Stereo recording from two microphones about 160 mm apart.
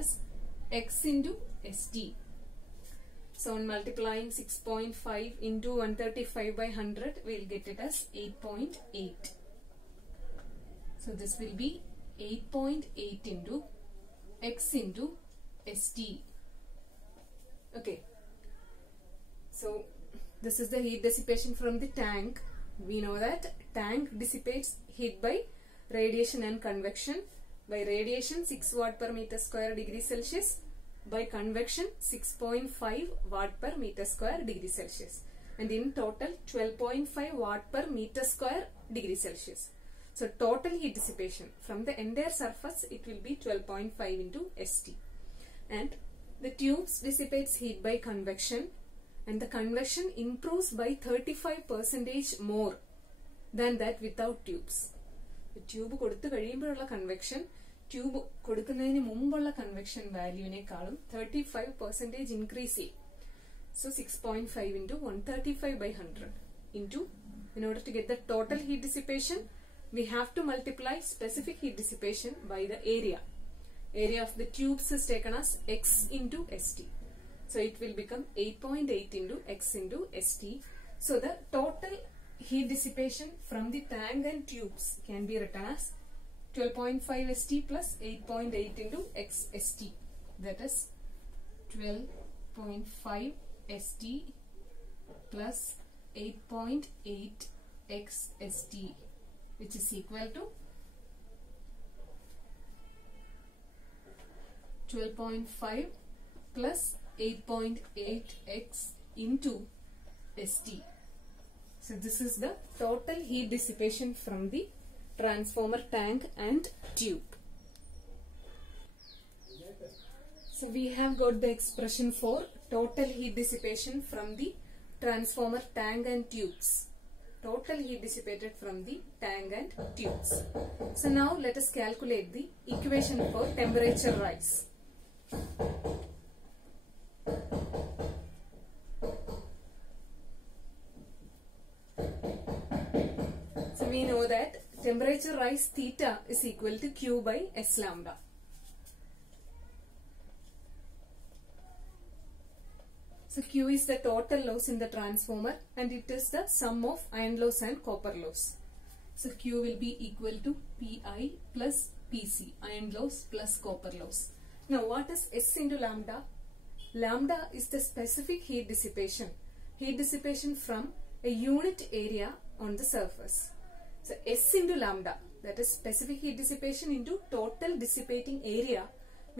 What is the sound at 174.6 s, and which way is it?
A woman's voice, 15° left (ahead or behind).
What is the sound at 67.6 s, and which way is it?
A woman's voice, 5° left (ahead or behind).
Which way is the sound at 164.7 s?
10° left (ahead or behind).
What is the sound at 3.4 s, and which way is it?
A woman's voice, centre (ahead or behind).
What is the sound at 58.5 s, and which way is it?
A woman's voice, centre (ahead or behind).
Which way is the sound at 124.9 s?
20° left (ahead or behind).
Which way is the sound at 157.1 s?
15° left (ahead or behind).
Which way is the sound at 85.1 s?
10° left (ahead or behind).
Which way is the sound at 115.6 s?
35° left (ahead or behind).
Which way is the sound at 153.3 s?
10° left (ahead or behind).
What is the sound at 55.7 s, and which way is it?
A woman's voice, 5° left (ahead or behind).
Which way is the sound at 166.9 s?
15° left (ahead or behind).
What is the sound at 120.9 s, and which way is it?
Speech, 65° left (ahead or behind).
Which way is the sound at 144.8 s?
15° left (ahead or behind).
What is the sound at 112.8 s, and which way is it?
A woman's voice, 30° left (ahead or behind).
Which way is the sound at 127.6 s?
15° left (ahead or behind).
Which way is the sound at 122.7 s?
30° left (ahead or behind).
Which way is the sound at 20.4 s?
25° left (ahead or behind).